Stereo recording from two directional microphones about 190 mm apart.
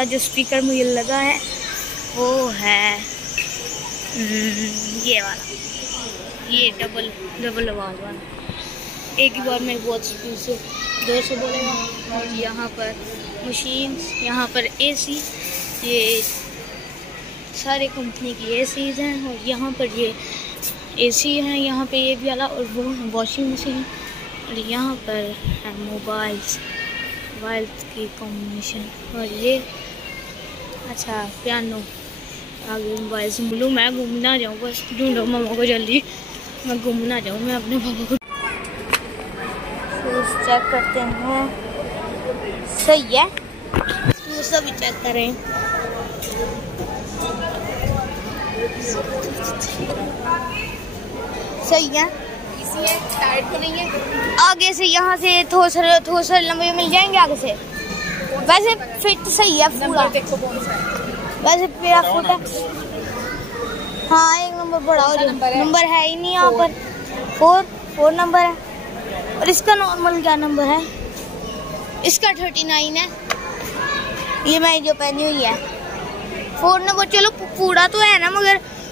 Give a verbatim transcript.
जो स्पीकर मुझे लगा है वो है ये वाला, ये डबल डबल आवाज़ वाला। एक ही बार में बहुत स्पीड से दो सौ बोलेगा। और यहाँ पर मशीन, यहाँ पर एसी, ये सारे कंपनी की एसीज हैं। और यहाँ पर ये एसी है, यहाँ पे ये भी वाला, और वो वॉशिंग मशीन। और यहाँ पर है मोबाइल्स, मोबाइल की कॉम्बिनेशन। और ये अच्छा पियानो, आगे मोबाइल से बोलूँ मैं घूमना जाऊँ, बस ढूंढो मामा को जल्दी, मैं घूमना जाऊँ मैं अपने पापा को। शूज़ चेक करते हैं, सही है, शूज़ भी चेक करें। सही है, इसी है, टाइट तो नहीं है। आगे से यहाँ से थोड़ा सा थोड़ा सा लंबे मिल जाएंगे आगे से। वैसे फिट सही है पूरा, देखो कौन सा है वैसे मेरा फुट है। हाँ एक नंबर बड़ा हो जाए, नंबर है ही नहीं यहाँ पर, फोर फोर नंबर है। और इसका नॉर्मल क्या नंबर है? इसका थर्टी नाइन है। ये मैं जो पहनी हुई है फोर नंबर, चलो पूरा तो है ना, मगर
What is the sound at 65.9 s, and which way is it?
A woman's voice, 15° left (ahead or behind).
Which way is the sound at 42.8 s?
25° right (ahead or behind).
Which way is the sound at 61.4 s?
20° left (ahead or behind).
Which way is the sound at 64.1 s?
20° left (ahead or behind).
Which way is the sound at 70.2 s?
20° left (ahead or behind).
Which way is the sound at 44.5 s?
30° left (ahead or behind).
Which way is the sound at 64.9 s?
35° left (ahead or behind).